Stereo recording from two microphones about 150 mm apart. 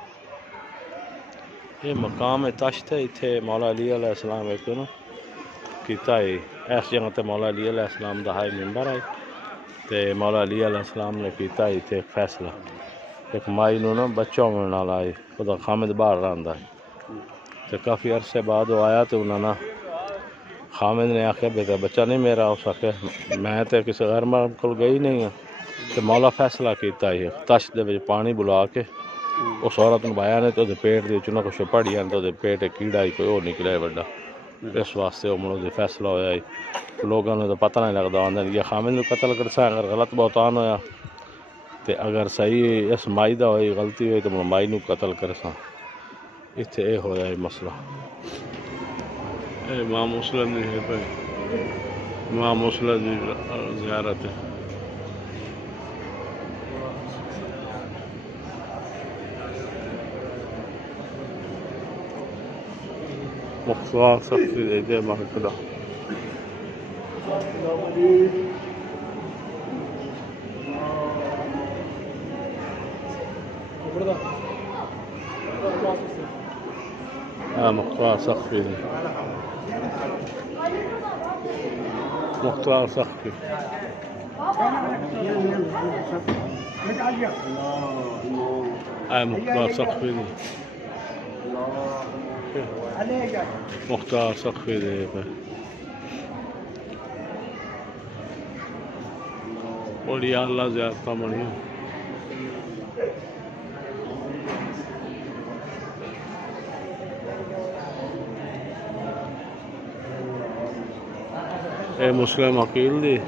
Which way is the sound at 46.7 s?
Centre (ahead or behind).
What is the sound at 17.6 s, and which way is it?
A man's voice, centre (ahead or behind).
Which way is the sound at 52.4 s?
10° right (ahead or behind).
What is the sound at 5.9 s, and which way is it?
A man's voice, centre (ahead or behind).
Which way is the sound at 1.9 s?
Centre (ahead or behind).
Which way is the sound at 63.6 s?
20° right (ahead or behind).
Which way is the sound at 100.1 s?
5° left (ahead or behind).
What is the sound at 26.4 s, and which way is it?
A man's voice, 5° right (ahead or behind).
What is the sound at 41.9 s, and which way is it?
A man's voice, 10° right (ahead or behind).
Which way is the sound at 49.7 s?
5° left (ahead or behind).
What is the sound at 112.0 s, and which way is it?
Speech, 15° right (ahead or behind).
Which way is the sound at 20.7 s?
5° right (ahead or behind).